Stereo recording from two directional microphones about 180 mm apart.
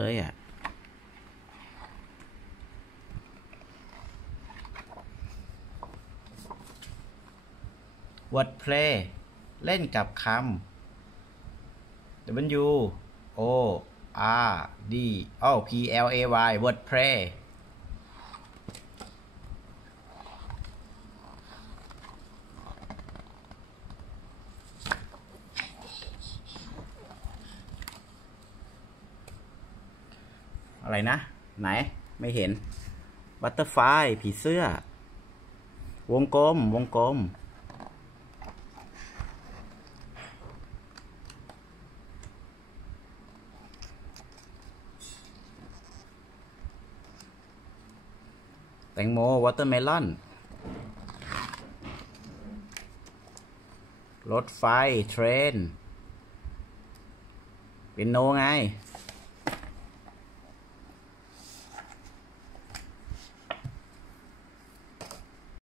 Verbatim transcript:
เลยอ่ะword play เล่นกับคำ W O R D อ้าว P L A Y word playอะไรนะไหนไม่เห็น butterfly ผีเสื้อวงกลมวงกลมแตงโม watermelon รถไฟ train เป็นโนไง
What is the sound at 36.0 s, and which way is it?
Speech, 15° left (ahead or behind).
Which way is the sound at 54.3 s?
15° left (ahead or behind).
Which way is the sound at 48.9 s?
20° left (ahead or behind).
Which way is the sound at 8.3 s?
15° left (ahead or behind).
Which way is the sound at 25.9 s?
35° left (ahead or behind).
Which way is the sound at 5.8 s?
10° right (ahead or behind).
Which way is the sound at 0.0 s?
15° left (ahead or behind).